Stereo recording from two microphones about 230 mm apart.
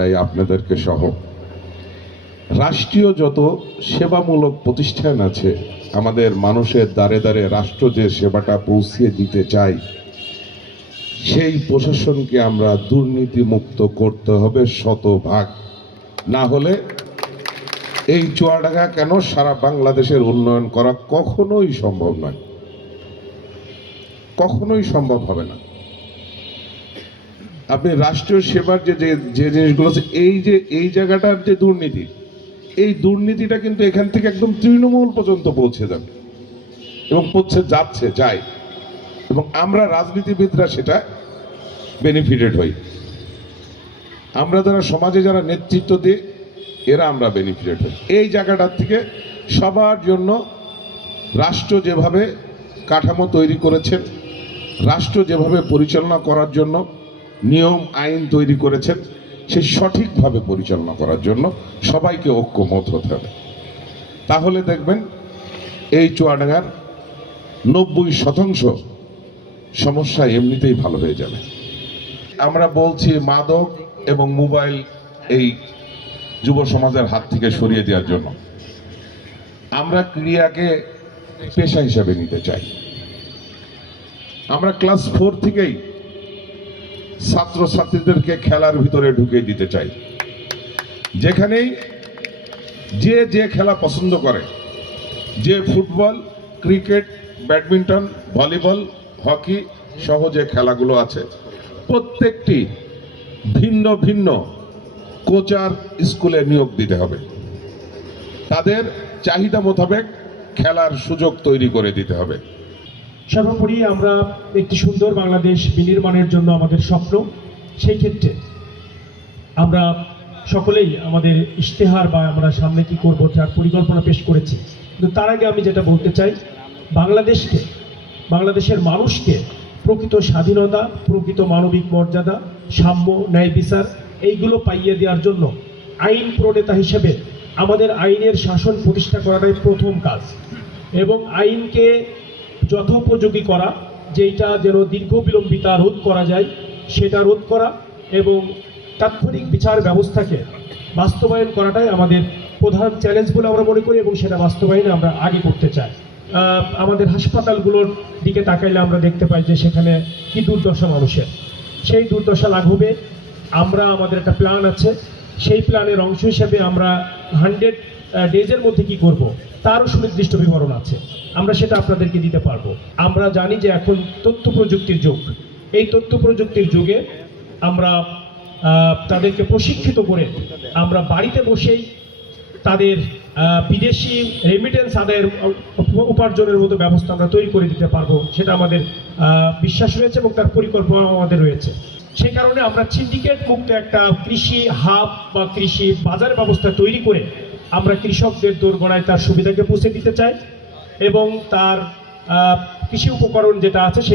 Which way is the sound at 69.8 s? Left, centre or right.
Left.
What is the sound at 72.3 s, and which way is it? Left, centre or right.
A man's voice, left.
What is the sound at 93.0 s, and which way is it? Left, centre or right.
A man's voice, left.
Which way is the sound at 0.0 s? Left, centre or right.
Left.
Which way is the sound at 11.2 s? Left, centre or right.
Left.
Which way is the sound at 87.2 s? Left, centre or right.
Left.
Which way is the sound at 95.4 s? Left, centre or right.
Left.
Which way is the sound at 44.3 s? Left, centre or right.
Left.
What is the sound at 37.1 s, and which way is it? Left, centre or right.
A man's voice, left.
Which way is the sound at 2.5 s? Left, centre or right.
Left.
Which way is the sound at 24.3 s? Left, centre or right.
Left.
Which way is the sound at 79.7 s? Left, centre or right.
Left.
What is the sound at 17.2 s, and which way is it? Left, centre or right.
Music, right.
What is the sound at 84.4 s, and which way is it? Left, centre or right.
A man's voice, left.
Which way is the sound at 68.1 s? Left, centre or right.
Left.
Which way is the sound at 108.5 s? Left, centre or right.
Left.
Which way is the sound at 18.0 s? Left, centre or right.
Left.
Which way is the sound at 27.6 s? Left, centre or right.
Left.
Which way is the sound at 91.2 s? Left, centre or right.
Left.